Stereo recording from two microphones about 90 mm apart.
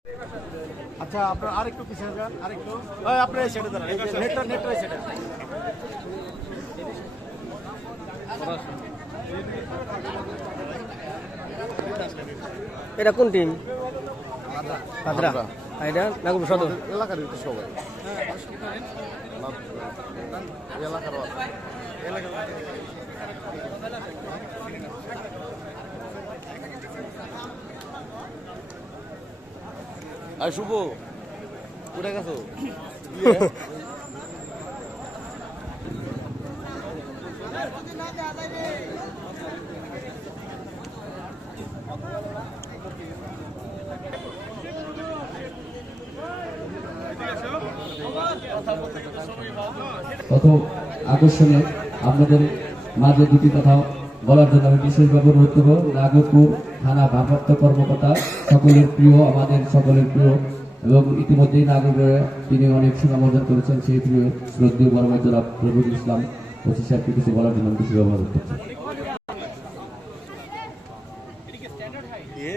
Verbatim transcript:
আচ্ছা আপনার আরেকটু পিছনে যান, আরেকটু আপনার এই সাইডে দাঁড়ান, নেটটা নেটটা এই সাইডে। এটা কোন টিম? পাদরা। এটা নাগপুর সদর এলাকার সবাই এলাকার এলাকার আর শুভ কোথায় গেছো? কত আকর্ষণীয়, আপনাদের মাঝে দুটি কথা বলার জন্য আমি বিশেষভাবে অনুরোধ করব। নাগরপুর থানা ভারপ্রাপ্ত কর্মকর্তা সকলের প্রিয়, আমাদের সকলের প্রিয়, এবং ইতিমধ্যেই নাগরপুরে তিনি অনেক সুনাম অর্জন করেছেন, সেই প্রিয় শ্রদ্ধেয় বড় ভাই জনাব রফিকুল ইসলাম ওসি সাহেবকে কিছু বলার জন্য বিশেষভাবে অনুরোধ করছি।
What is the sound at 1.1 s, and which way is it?
A man's voice, 15° left (ahead or behind).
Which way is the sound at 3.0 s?
5° left (ahead or behind).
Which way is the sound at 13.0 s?
20° left (ahead or behind).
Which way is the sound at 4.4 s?
10° right (ahead or behind).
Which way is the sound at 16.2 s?
10° left (ahead or behind).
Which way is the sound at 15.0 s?
15° left (ahead or behind).